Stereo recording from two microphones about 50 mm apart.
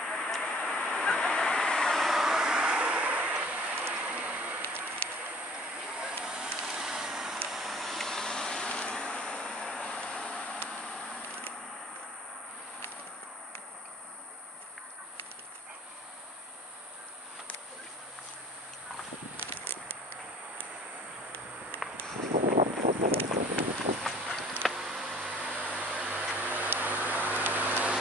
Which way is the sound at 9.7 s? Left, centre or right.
Centre.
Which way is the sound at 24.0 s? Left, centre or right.
Centre.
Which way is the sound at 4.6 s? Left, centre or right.
Right.